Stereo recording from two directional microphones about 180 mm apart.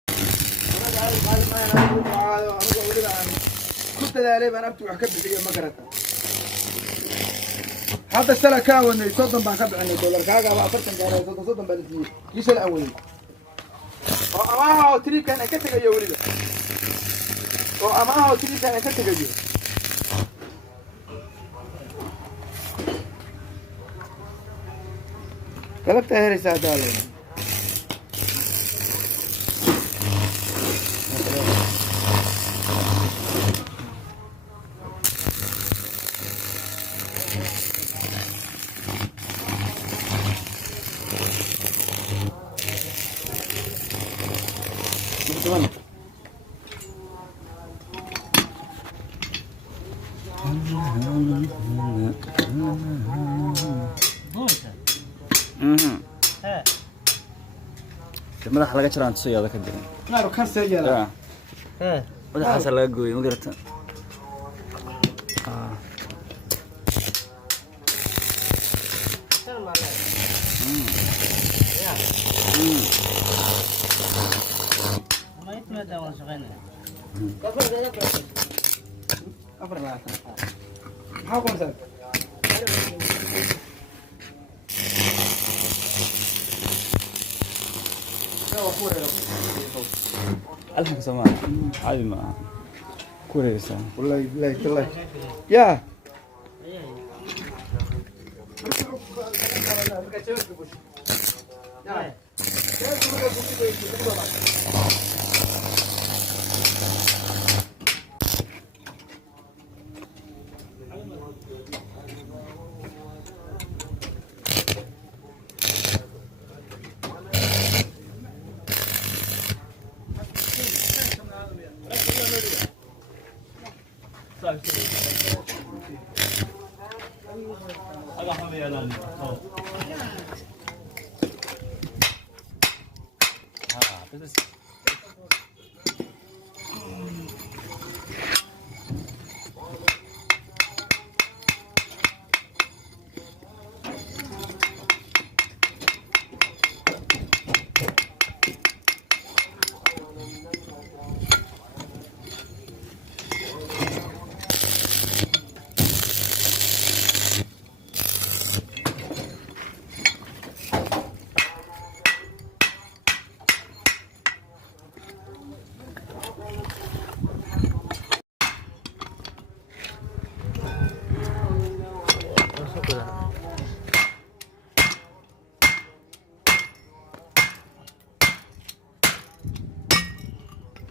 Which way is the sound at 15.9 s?
5° left (ahead or behind).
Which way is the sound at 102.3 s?
15° right (ahead or behind).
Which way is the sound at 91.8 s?
30° left (ahead or behind).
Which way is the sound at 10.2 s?
50° right (ahead or behind).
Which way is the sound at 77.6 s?
Centre (ahead or behind).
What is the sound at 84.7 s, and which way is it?
Snoring, centre (ahead or behind).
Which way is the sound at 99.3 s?
5° left (ahead or behind).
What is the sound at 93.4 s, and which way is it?
A man's voice, 25° left (ahead or behind).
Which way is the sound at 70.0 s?
Centre (ahead or behind).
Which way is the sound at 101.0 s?
15° right (ahead or behind).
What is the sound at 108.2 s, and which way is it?
Mechanisms, 20° left (ahead or behind).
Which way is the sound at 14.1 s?
Centre (ahead or behind).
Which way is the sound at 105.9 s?
30° right (ahead or behind).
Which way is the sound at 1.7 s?
10° right (ahead or behind).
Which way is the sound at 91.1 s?
50° left (ahead or behind).